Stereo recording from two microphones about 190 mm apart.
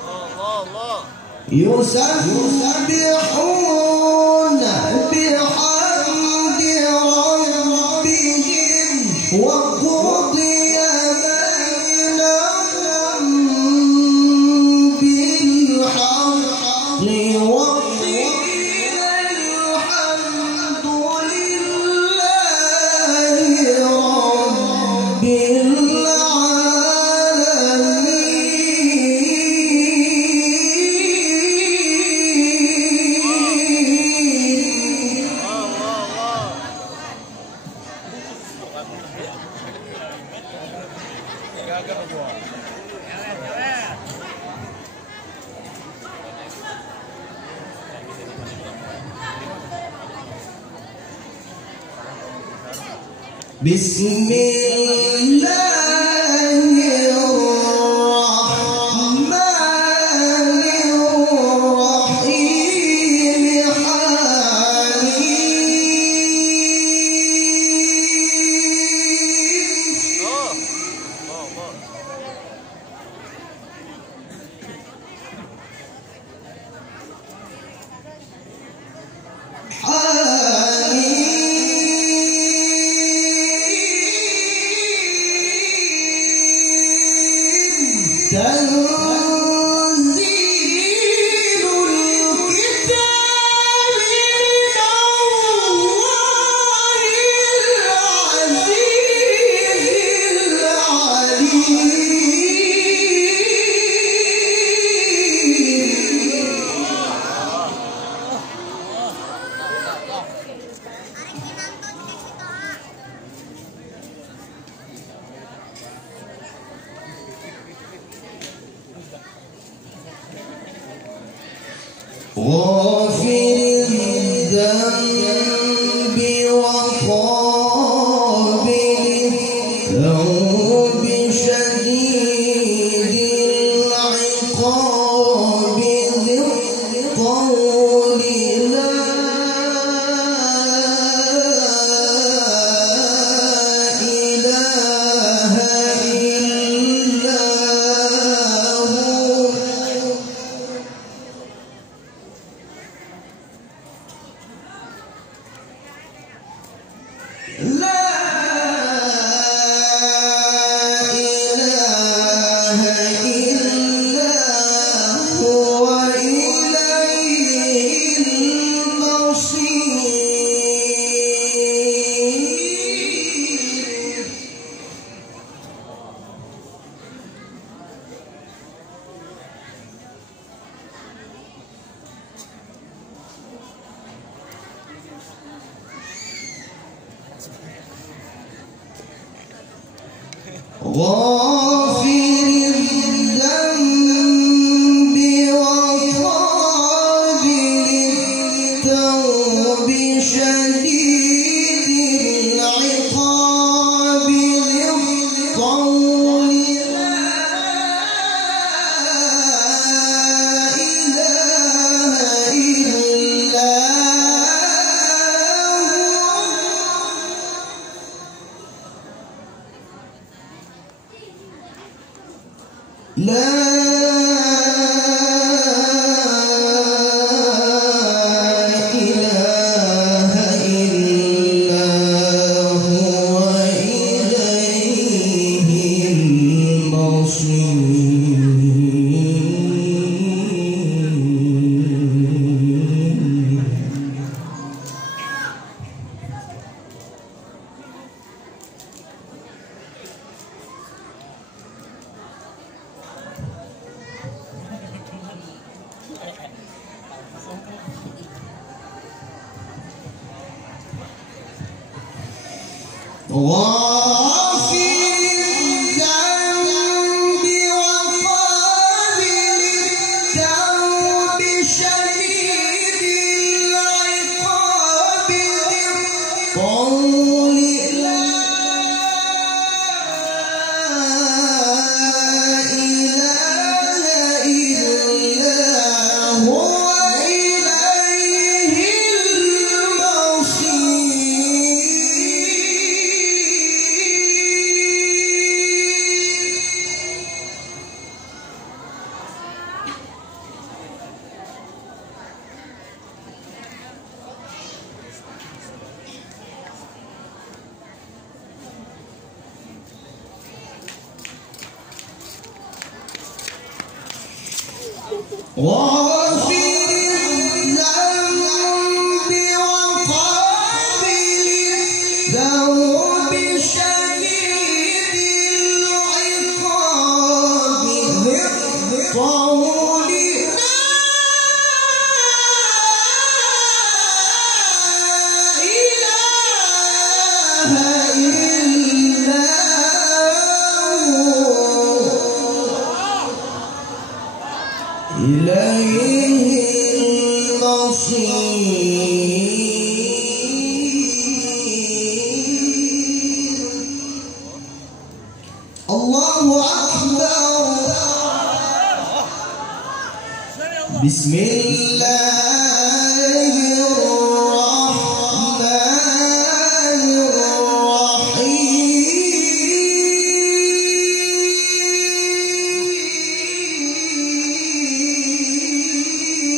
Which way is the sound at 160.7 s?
35° left (ahead or behind).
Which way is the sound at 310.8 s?
50° left (ahead or behind).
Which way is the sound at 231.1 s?
35° left (ahead or behind).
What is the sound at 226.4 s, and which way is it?
Music, 35° left (ahead or behind).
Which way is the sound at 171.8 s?
35° left (ahead or behind).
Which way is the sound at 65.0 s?
35° left (ahead or behind).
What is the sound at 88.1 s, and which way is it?
Music, 35° left (ahead or behind).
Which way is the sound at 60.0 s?
35° left (ahead or behind).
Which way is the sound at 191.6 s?
35° left (ahead or behind).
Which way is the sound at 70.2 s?
5° left (ahead or behind).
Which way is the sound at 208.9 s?
35° left (ahead or behind).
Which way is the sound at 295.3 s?
35° left (ahead or behind).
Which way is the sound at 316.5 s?
35° left (ahead or behind).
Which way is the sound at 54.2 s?
35° left (ahead or behind).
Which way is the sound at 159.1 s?
35° left (ahead or behind).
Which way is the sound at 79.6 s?
35° left (ahead or behind).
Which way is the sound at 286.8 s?
35° left (ahead or behind).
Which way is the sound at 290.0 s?
35° left (ahead or behind).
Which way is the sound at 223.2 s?
35° left (ahead or behind).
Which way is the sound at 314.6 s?
20° left (ahead or behind).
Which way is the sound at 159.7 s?
35° left (ahead or behind).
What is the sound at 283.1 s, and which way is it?
Singing, 35° left (ahead or behind).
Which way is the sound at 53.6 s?
35° left (ahead or behind).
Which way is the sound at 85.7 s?
35° left (ahead or behind).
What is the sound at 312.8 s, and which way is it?
Run, 55° left (ahead or behind).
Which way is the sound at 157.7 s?
35° left (ahead or behind).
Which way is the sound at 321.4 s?
35° left (ahead or behind).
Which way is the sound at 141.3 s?
35° left (ahead or behind).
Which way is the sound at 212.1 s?
35° left (ahead or behind).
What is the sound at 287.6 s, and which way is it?
Singing, 35° left (ahead or behind).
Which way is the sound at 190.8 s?
35° left (ahead or behind).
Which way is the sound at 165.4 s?
35° left (ahead or behind).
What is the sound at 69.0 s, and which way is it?
Music, 35° left (ahead or behind).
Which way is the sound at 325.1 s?
35° left (ahead or behind).